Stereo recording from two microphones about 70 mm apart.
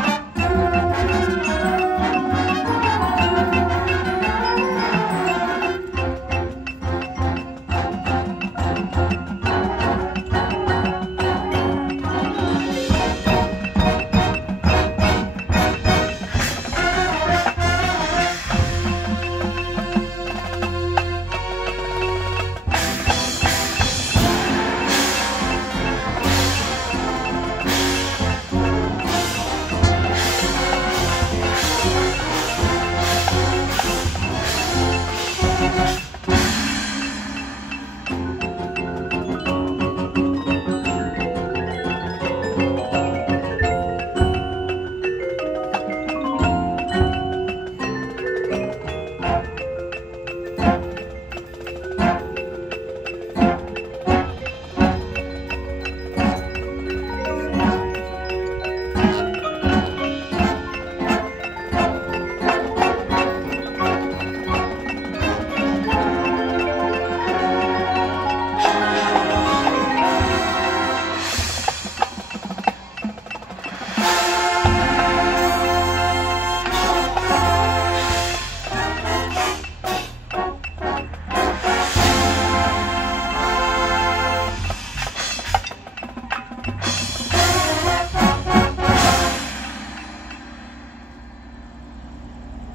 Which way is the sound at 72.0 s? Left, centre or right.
Centre.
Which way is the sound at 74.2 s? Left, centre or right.
Right.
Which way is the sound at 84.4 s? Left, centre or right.
Centre.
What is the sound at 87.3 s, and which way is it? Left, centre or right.
Music, right.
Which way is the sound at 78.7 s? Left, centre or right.
Right.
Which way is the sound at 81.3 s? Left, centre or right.
Right.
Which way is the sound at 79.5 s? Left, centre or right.
Centre.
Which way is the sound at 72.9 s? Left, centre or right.
Centre.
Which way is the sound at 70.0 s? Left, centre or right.
Right.